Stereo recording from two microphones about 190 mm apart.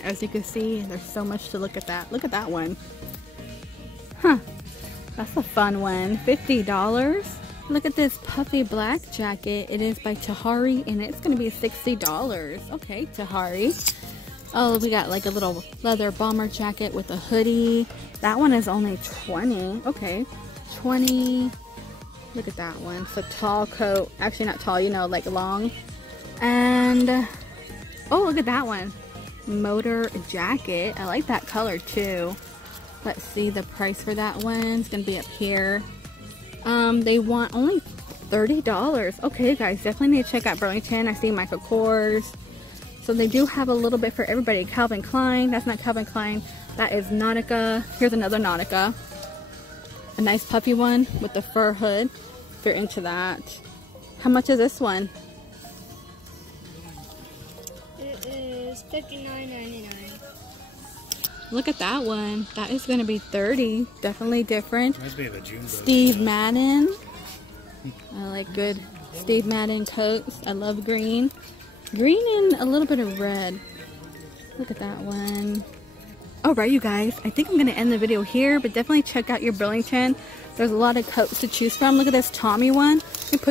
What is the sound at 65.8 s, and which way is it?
Speech, 30° left (ahead or behind).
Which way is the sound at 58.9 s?
40° right (ahead or behind).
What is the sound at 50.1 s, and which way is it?
Speech, 20° left (ahead or behind).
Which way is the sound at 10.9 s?
15° left (ahead or behind).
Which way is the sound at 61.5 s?
Centre (ahead or behind).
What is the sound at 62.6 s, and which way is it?
Speech, centre (ahead or behind).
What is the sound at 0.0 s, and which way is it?
Speech, centre (ahead or behind).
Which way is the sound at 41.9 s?
20° left (ahead or behind).